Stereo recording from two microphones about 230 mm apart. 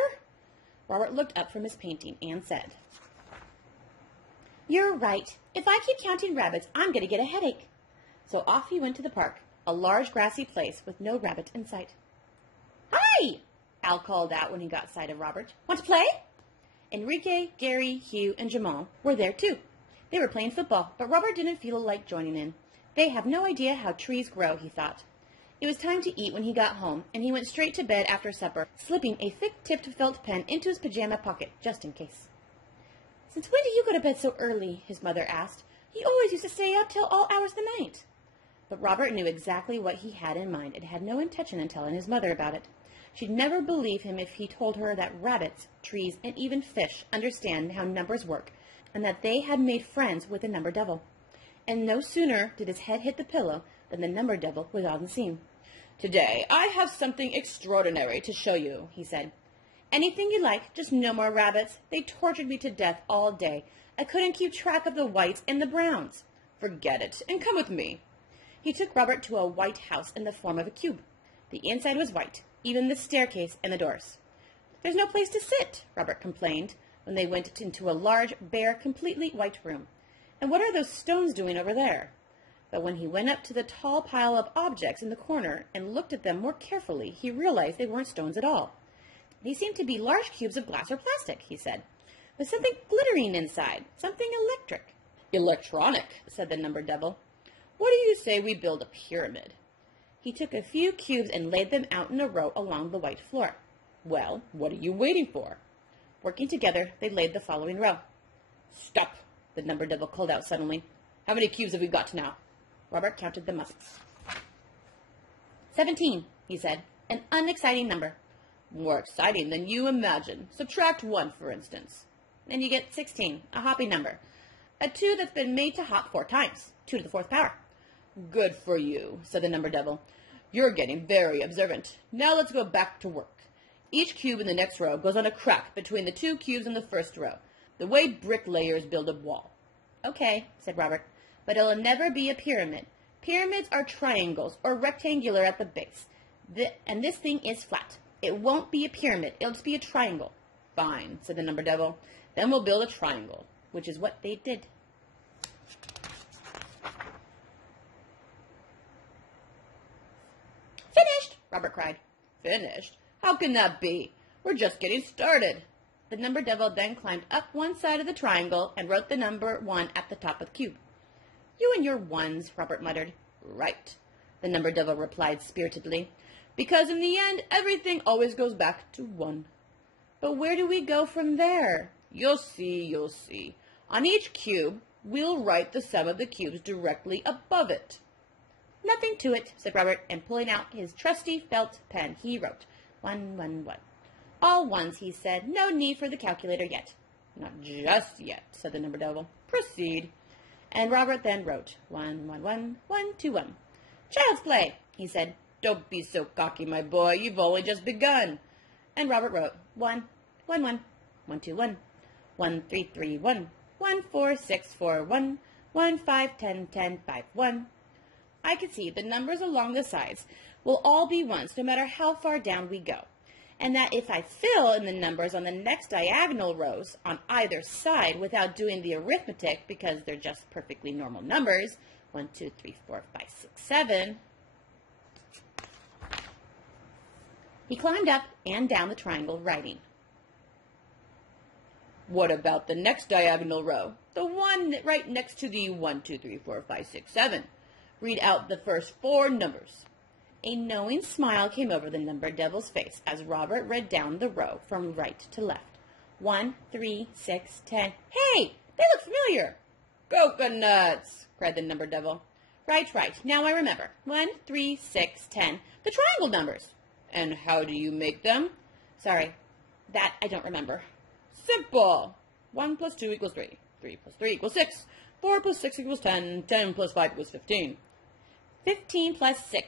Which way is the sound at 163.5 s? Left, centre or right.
Right.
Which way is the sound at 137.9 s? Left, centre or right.
Right.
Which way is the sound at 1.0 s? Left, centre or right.
Right.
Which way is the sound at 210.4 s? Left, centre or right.
Right.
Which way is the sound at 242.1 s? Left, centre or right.
Right.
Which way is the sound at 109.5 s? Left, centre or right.
Right.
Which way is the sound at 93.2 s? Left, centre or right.
Right.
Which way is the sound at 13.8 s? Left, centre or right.
Right.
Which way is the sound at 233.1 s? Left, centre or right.
Right.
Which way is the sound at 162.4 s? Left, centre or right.
Right.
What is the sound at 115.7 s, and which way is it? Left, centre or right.
A woman's voice, right.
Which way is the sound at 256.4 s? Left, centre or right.
Right.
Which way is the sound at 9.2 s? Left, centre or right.
Right.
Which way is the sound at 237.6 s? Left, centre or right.
Right.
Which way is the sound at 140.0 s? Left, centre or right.
Right.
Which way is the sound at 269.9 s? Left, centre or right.
Right.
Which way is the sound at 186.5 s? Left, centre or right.
Right.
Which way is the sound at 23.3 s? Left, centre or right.
Right.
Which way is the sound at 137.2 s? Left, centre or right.
Right.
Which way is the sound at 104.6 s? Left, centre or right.
Right.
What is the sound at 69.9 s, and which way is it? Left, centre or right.
A woman's voice, right.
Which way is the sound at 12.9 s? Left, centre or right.
Right.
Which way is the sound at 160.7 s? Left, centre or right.
Right.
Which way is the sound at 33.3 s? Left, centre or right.
Right.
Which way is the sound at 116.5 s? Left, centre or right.
Right.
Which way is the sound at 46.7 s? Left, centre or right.
Right.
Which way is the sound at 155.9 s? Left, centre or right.
Centre.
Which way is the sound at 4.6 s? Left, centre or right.
Right.